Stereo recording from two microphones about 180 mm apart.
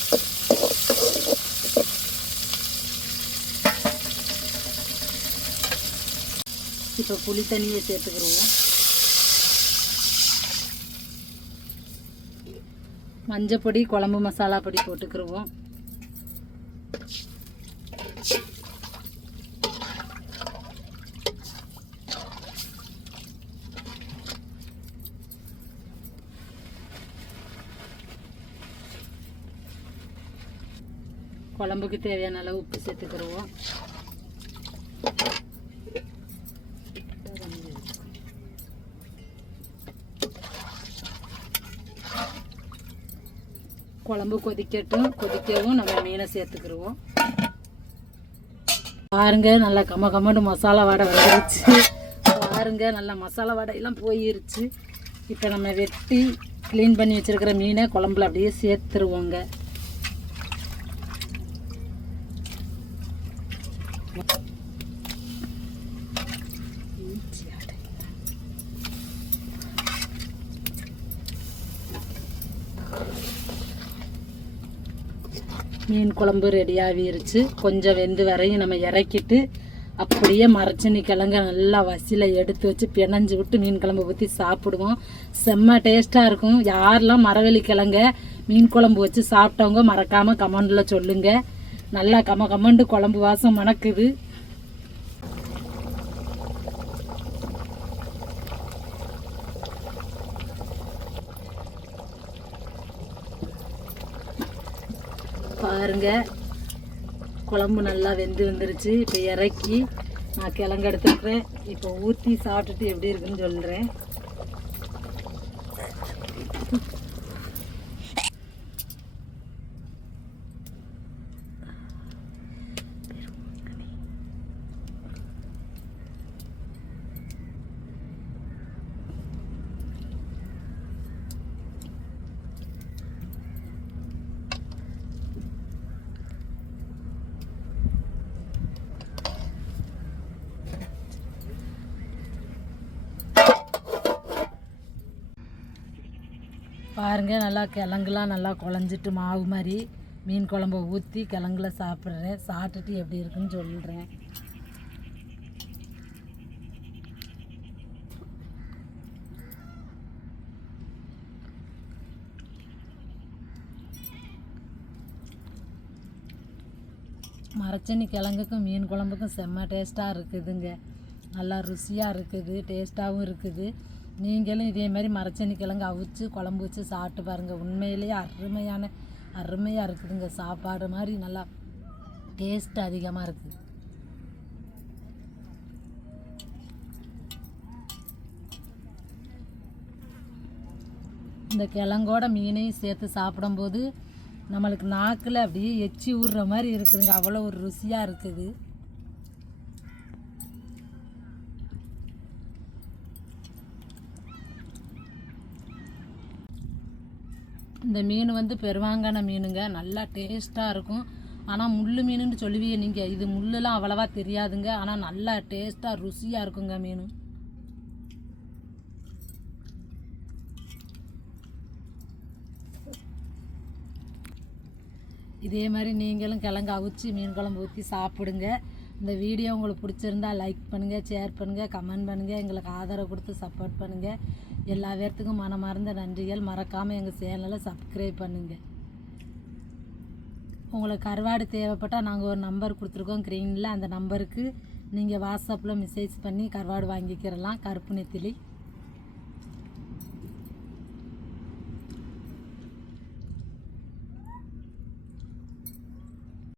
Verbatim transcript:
இப்போ புளி தண்ணியை சேர்த்துக்கிடுவோம். மஞ்சப்பொடி, குழம்பு மசாலா பொடி போட்டுக்கிடுவோம். குழம்புக்கு தேவையான அளவு உப்பு சேர்த்துக்கிடுவோம். குழம்பு கொதிக்கட்டும். கொதிக்கவும் நம்ம மீனை சேர்த்துக்கிடுவோம். பாருங்க, நல்லா கம கமன்னு மசாலா வாடை வந்துருச்சு. பாருங்க, நல்லா மசாலா வாடையெல்லாம் போயிருச்சு. இப்போ நம்ம வெட்டி க்ளீன் பண்ணி வச்சுருக்கிற மீனை குழம்புல அப்படியே சேர்த்துருவோங்க. மீன் குழம்பு ரெடி ஆகிருச்சு. கொஞ்சம் வெந்து வரையும் நம்ம இறக்கிட்டு அப்படியே மரச்சினி கிழங்க நல்லா வசியில் எடுத்து வச்சு பிணைஞ்சு விட்டு மீன் குழம்பு ஊற்றி சாப்பிடுவோம். செம்ம டேஸ்ட்டாக இருக்கும். யாரெல்லாம் மரவள்ளி கிழங்க மீன் குழம்பு வச்சு சாப்பிட்டவங்க மறக்காமல் கமெண்டில் சொல்லுங்கள். நல்லா கம கமண்டு குழம்பு வாசம் மணக்குது. பாருங்க, குழம்பு நல்லா வெந்து வந்துருச்சு. இப்போ இறக்கி நான் கிழங்கு எடுத்துக்கிறேன். இப்போ ஊற்றி சாப்பிட்டுட்டு எப்படி இருக்குன்னு சொல்கிறேன். பாருங்க, நல்லா கிழங்குலாம் நல்லா குழஞ்சிட்டு மாவு மாதிரி மீன் குழம்பை ஊற்றி கிழங்குல சாப்பிட்றேன். சாப்பிட்டுட்டு எப்படி இருக்குன்னு சொல்கிறேன். மரச்சனி கிழங்குக்கும் மீன் குழம்புக்கும் செம்ம டேஸ்ட்டாக இருக்குதுங்க. நல்லா ருசியாக இருக்குது, டேஸ்ட்டாகவும் இருக்குது. நீங்களும் இதே மாதிரி மரச்சனி கிழங்கு அவிச்சு குழம்பு வச்சு சாப்பிட்டு பாருங்கள். உண்மையிலேயே அருமையான அருமையாக இருக்குதுங்க. சாப்பாடு மாதிரி நல்லா டேஸ்ட் அதிகமாக இருக்குது. இந்த கிழங்கோட மீனையும் சேர்த்து சாப்பிடும்போது நம்மளுக்கு நாக்கில் அப்படியே எச்சி ஊறுற மாதிரி இருக்குதுங்க. அவ்வளோ ஒரு ருசியாக இருக்குது. இந்த மீன் வந்து பெருவாங்கான மீனுங்க. நல்லா டேஸ்ட்டாக இருக்கும். ஆனால் முள் மீனுன்னு சொல்லுவீங்க நீங்கள். இது முள்ளெலாம் அவ்வளவா தெரியாதுங்க. ஆனால் நல்லா டேஸ்ட்டாக ருசியாக இருக்குங்க மீன். இதே மாதிரி நீங்களும் கிழங்கு அவிச்சு மீன் குழம்பு ஊற்றி சாப்பிடுங்க. இந்த வீடியோ உங்களுக்கு பிடிச்சிருந்தா லைக் பண்ணுங்கள், ஷேர் பண்ணுங்கள், கமெண்ட் பண்ணுங்கள். எங்களுக்கு ஆதரவு கொடுத்து சப்போர்ட் பண்ணுங்கள். எல்லா பேர்த்துக்கும் மனமார்ந்த நன்றிகள். மறக்காமல் எங்கள் சேனலை சப்ஸ்கிரைப் பண்ணுங்கள். உங்களுக்கு கருவாடு தேவைப்பட்டால் நாங்கள் ஒரு நம்பர் கொடுத்துருக்கோம் ஸ்க்ரீனில். அந்த நம்பருக்கு நீங்கள் வாட்ஸ்அப்பில் மெசேஜ் பண்ணி கருவாடு வாங்கிக்கிறலாம். கருப்பு நெத்திலி.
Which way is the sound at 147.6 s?
30° left (ahead or behind).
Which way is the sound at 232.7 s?
30° left (ahead or behind).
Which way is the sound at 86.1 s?
30° right (ahead or behind).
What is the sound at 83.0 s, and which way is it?
Speech, 10° right (ahead or behind).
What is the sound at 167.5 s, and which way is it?
Speech, 30° left (ahead or behind).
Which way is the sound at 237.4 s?
30° left (ahead or behind).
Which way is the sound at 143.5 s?
20° left (ahead or behind).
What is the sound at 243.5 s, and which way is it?
Speech, 30° left (ahead or behind).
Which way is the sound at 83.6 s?
30° right (ahead or behind).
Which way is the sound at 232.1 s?
5° left (ahead or behind).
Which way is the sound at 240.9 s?
30° left (ahead or behind).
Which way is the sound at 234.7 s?
30° left (ahead or behind).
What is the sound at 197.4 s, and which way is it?
Speech, 30° left (ahead or behind).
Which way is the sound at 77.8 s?
30° right (ahead or behind).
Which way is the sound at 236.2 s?
30° left (ahead or behind).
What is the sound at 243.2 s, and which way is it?
Speech, 5° left (ahead or behind).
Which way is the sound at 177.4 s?
5° left (ahead or behind).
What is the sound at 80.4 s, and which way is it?
Speech, 30° right (ahead or behind).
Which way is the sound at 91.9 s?
30° right (ahead or behind).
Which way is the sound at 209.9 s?
25° left (ahead or behind).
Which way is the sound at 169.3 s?
30° left (ahead or behind).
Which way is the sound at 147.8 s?
20° left (ahead or behind).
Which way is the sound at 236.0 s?
5° left (ahead or behind).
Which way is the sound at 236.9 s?
5° left (ahead or behind).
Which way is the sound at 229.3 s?
30° left (ahead or behind).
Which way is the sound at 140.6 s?
65° left (ahead or behind).